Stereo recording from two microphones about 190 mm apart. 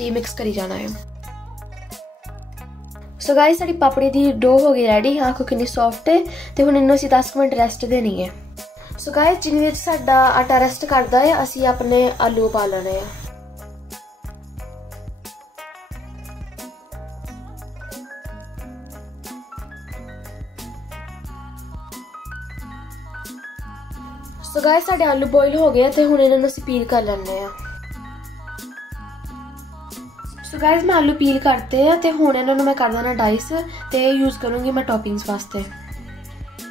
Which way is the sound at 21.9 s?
Centre (ahead or behind).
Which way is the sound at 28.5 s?
Centre (ahead or behind).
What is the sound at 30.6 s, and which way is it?
A woman's voice, 30° right (ahead or behind).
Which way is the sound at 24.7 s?
20° left (ahead or behind).